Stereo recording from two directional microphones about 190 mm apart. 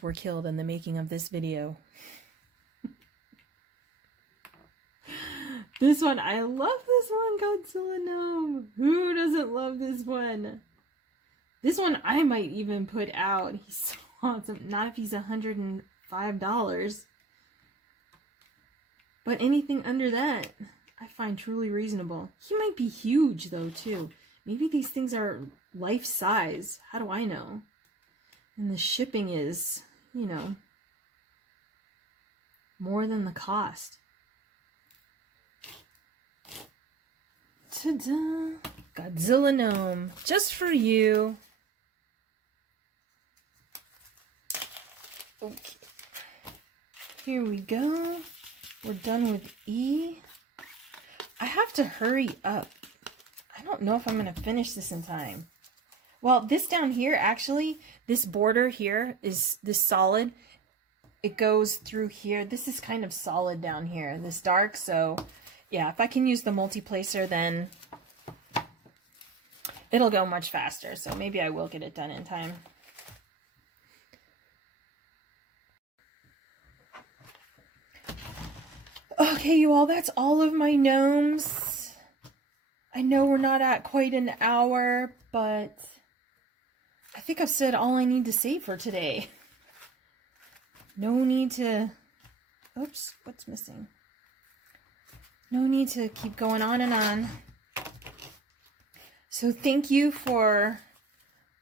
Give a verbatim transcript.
were killed in the making of this video. This one, I love this one, Godzilla Gnome. Who doesn't love this one? This one I might even put out. He's so awesome. Not if he's one hundred five dollars. But anything under that, I find truly reasonable. He might be huge, though, too. Maybe these things are life-size. How do I know? And the shipping is, you know, more than the cost. Ta-da! Godzilla Gnome, just for you. Okay. Here we go. We're done with E. I have to hurry up. I don't know if I'm going to finish this in time. Well, this down here, actually, this border here is this solid. It goes through here. This is kind of solid down here, this dark. So, yeah, if I can use the multi-placer, then it'll go much faster. So maybe I will get it done in time. Okay, you all, that's all of my gnomes. I know we're not at quite an hour, but I think I've said all I need to say for today. No need to... Oops, what's missing? No need to keep going on and on. So thank you for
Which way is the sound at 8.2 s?
30° right (ahead or behind).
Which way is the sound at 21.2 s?
35° right (ahead or behind).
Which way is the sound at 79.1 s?
45° right (ahead or behind).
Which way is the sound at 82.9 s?
40° right (ahead or behind).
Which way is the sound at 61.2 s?
55° right (ahead or behind).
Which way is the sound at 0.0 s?
60° right (ahead or behind).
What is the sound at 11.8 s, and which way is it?
Speech, 30° right (ahead or behind).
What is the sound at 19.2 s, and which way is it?
Speech, 35° right (ahead or behind).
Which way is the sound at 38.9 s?
50° right (ahead or behind).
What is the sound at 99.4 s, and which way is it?
Speech, 45° right (ahead or behind).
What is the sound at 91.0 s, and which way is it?
Speech, 30° right (ahead or behind).